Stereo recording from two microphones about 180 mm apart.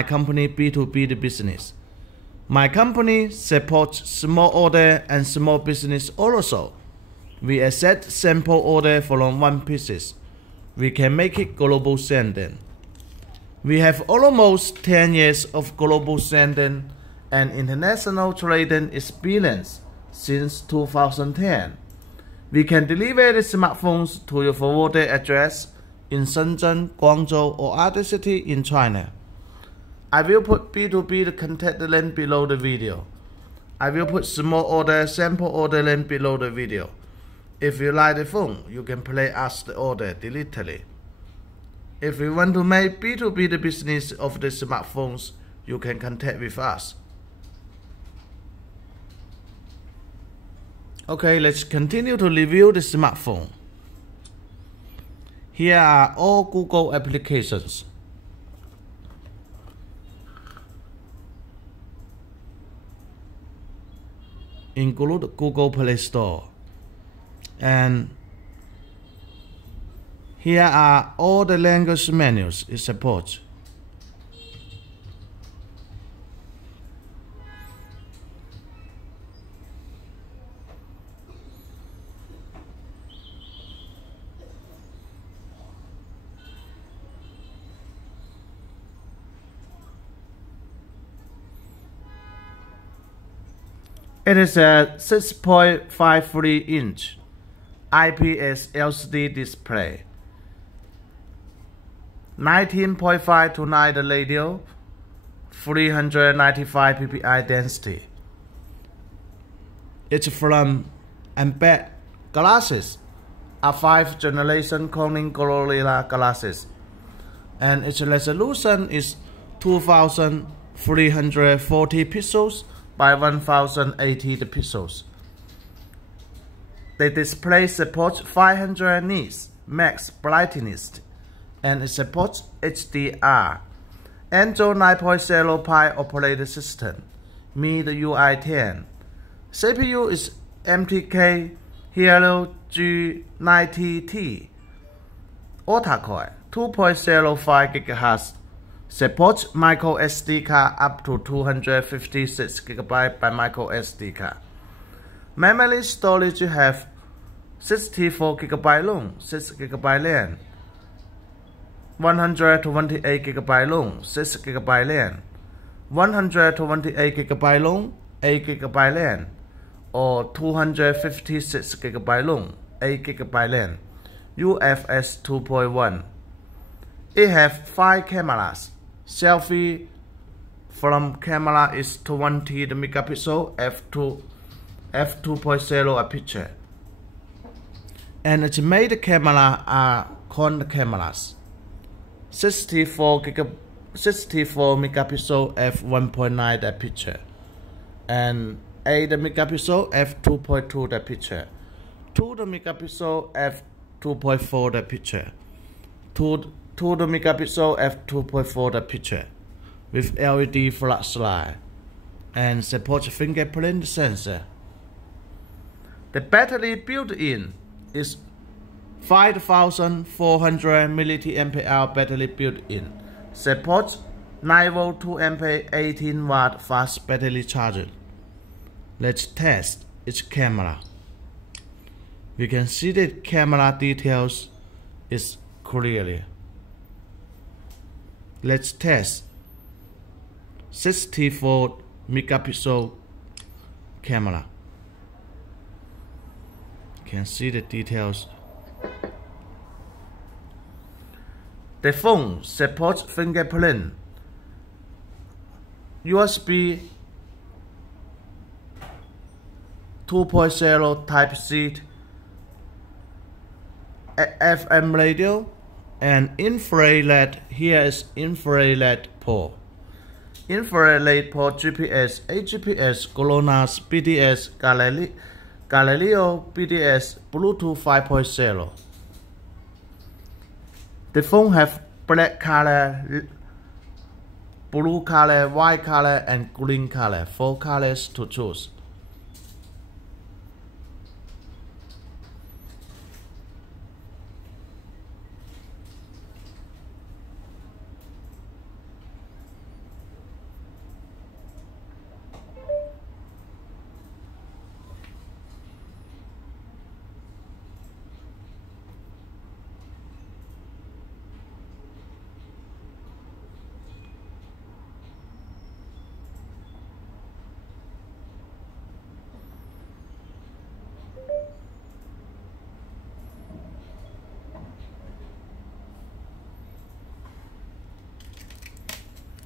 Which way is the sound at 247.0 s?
50° right (ahead or behind).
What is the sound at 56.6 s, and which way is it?
Speech, 30° right (ahead or behind).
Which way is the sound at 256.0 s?
20° right (ahead or behind).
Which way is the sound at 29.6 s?
25° right (ahead or behind).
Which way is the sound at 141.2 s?
15° right (ahead or behind).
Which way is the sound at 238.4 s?
45° right (ahead or behind).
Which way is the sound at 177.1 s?
15° right (ahead or behind).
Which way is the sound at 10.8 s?
35° right (ahead or behind).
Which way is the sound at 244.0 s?
50° right (ahead or behind).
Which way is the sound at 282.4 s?
5° right (ahead or behind).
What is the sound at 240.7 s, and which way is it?
A man's voice, 50° right (ahead or behind).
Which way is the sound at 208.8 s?
40° right (ahead or behind).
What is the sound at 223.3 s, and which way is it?
Speech, 15° right (ahead or behind).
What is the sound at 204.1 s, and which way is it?
Speech, 35° right (ahead or behind).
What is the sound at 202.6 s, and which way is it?
Speech, 30° right (ahead or behind).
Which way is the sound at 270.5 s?
10° right (ahead or behind).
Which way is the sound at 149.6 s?
Centre (ahead or behind).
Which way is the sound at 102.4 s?
10° right (ahead or behind).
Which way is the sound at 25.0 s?
10° right (ahead or behind).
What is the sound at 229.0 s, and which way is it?
Speech, 50° right (ahead or behind).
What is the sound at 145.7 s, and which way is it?
Speech, 10° right (ahead or behind).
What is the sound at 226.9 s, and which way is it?
Speech, 40° right (ahead or behind).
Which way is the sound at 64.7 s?
50° right (ahead or behind).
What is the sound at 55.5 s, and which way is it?
Speech, 45° right (ahead or behind).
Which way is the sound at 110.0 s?
45° right (ahead or behind).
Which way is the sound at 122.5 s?
20° right (ahead or behind).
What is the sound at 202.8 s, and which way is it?
Speech, 15° right (ahead or behind).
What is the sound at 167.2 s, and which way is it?
Speech, 35° right (ahead or behind).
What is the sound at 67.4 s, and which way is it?
Speech, 45° right (ahead or behind).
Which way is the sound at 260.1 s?
25° right (ahead or behind).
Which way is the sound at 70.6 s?
45° right (ahead or behind).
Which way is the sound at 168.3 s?
25° right (ahead or behind).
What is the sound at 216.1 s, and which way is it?
Speech, 10° right (ahead or behind).